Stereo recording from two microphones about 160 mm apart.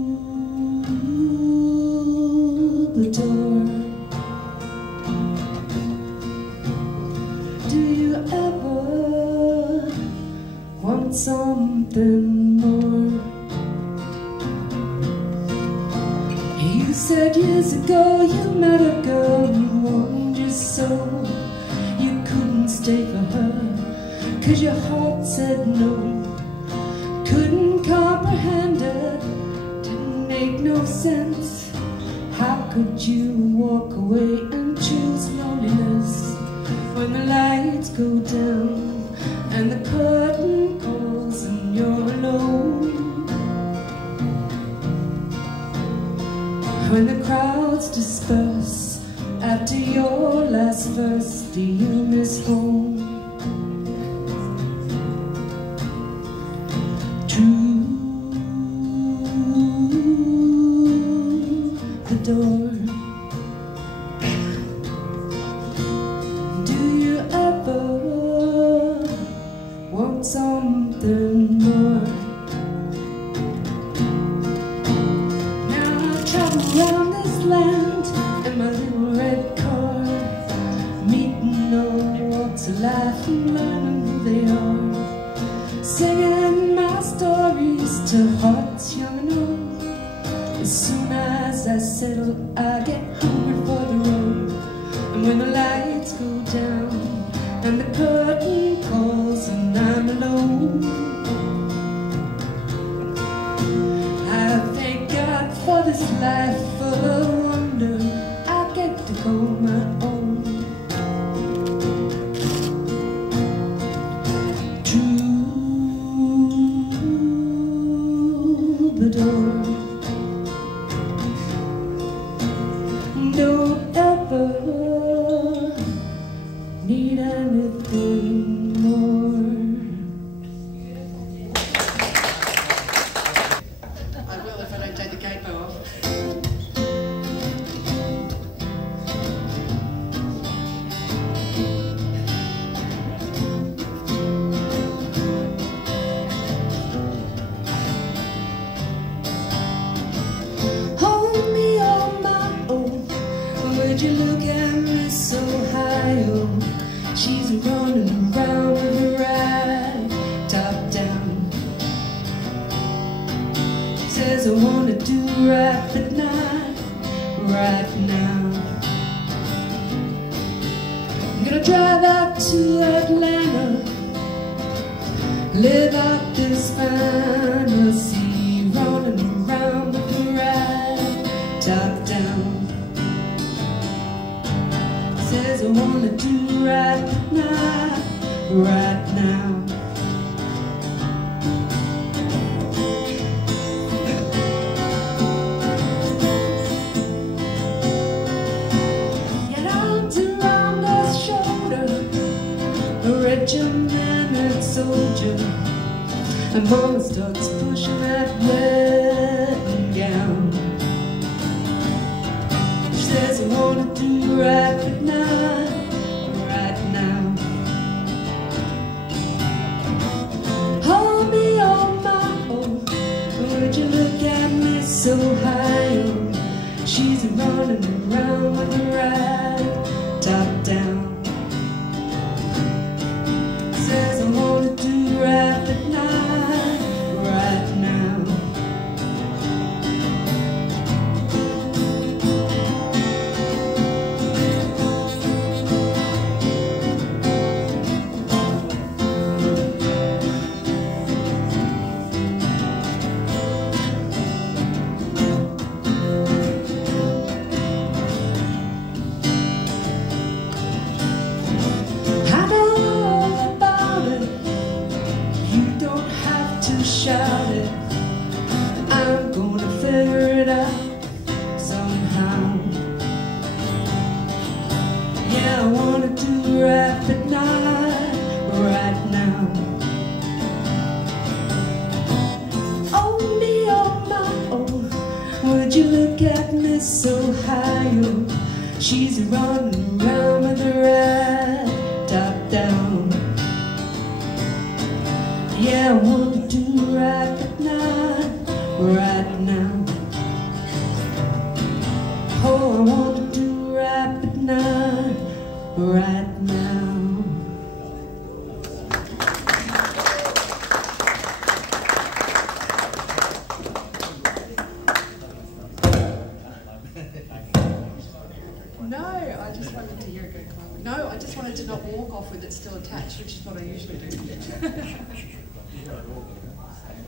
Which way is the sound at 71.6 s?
30° right (ahead or behind).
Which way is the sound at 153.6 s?
30° right (ahead or behind).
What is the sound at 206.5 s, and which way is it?
Music, 25° right (ahead or behind).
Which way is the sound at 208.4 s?
30° right (ahead or behind).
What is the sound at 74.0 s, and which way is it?
Music, 30° right (ahead or behind).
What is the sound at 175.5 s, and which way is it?
Music, 30° right (ahead or behind).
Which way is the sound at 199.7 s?
30° right (ahead or behind).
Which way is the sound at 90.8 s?
30° right (ahead or behind).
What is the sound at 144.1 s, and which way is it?
Music, 30° right (ahead or behind).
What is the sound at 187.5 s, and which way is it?
Music, 25° right (ahead or behind).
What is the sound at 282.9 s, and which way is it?
Music, 25° right (ahead or behind).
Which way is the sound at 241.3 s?
30° right (ahead or behind).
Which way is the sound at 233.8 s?
25° right (ahead or behind).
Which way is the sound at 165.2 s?
30° right (ahead or behind).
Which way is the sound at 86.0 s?
30° right (ahead or behind).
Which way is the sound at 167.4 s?
30° right (ahead or behind).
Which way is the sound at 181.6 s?
30° right (ahead or behind).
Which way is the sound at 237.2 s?
30° right (ahead or behind).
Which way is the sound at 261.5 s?
25° right (ahead or behind).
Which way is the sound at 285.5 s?
30° right (ahead or behind).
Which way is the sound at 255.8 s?
30° right (ahead or behind).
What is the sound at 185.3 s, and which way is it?
Music, 25° right (ahead or behind).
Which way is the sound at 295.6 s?
25° right (ahead or behind).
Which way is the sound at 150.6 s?
30° right (ahead or behind).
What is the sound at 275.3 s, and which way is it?
Music, 30° right (ahead or behind).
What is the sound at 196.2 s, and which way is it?
Music, 30° right (ahead or behind).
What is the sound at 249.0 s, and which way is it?
Music, 25° right (ahead or behind).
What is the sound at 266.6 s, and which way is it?
Music, 30° right (ahead or behind).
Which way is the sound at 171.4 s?
30° right (ahead or behind).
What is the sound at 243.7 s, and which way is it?
Music, 25° right (ahead or behind).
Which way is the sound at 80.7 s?
30° right (ahead or behind).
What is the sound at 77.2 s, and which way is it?
Music, 30° right (ahead or behind).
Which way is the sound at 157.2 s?
30° right (ahead or behind).